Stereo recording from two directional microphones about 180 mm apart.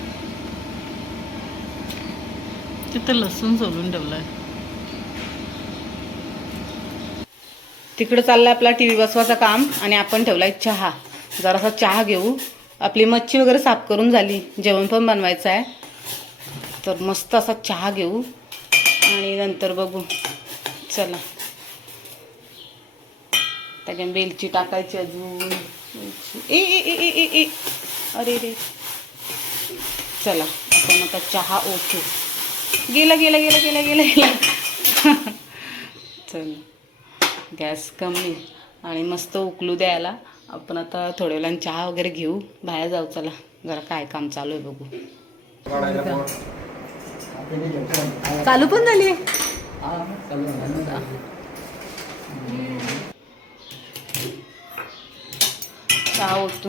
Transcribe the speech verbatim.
तिथं लसूण सोलून ठेवलंय. तिकडं चाललाय आपला टी व्ही बसवायचं काम आणि आपण ठेवलाय चहा. जरासा चहा घेऊ. आपली मच्छी वगैरे साफ करून झाली, जेवण पण बनवायचं आहे, तर मस्त असा चहा घेऊ आणि नंतर बघू. चला, त्याच्यात वेलची टाकायची अजून. ए ए ए ए ए अरे रे. चला आपण आता चहा ओतू. गेला गेला गेला गेला गेला गेला चल, गॅस कमी आणि मस्त उकलू द्यायला. आपण आता थोड्या वेळाने चहा वगैरे घेऊ, बाहेर जाऊ. चला जरा काय काम चालू आहे बघू. चालू पण झाली. चहा ओतू.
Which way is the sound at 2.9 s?
10° left (ahead or behind).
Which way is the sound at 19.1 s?
15° right (ahead or behind).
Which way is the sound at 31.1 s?
10° right (ahead or behind).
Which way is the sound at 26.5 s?
20° right (ahead or behind).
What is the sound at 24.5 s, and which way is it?
A woman's voice, 35° right (ahead or behind).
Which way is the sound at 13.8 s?
5° right (ahead or behind).